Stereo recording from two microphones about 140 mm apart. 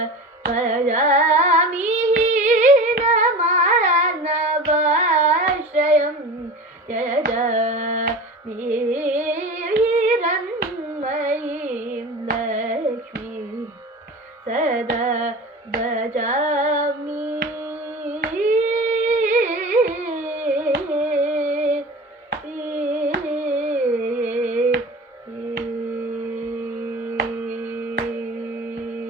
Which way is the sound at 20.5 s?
60° right (ahead or behind).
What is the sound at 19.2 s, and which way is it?
Music, 60° right (ahead or behind).